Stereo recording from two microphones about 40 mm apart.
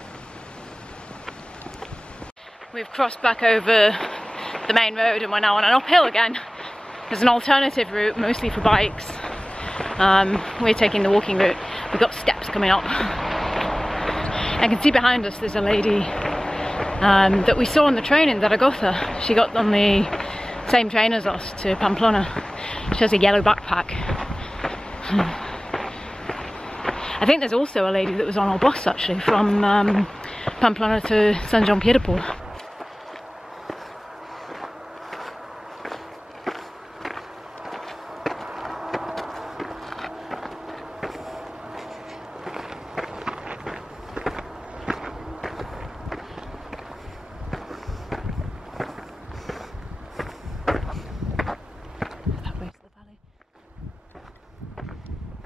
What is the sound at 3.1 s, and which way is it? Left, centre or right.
Speech, centre.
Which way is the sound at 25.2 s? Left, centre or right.
Centre.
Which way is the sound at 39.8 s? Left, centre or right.
Centre.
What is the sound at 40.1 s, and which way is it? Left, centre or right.
Vehicle, centre.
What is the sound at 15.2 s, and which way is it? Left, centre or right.
Speech, left.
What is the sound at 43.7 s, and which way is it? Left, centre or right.
Vehicle, centre.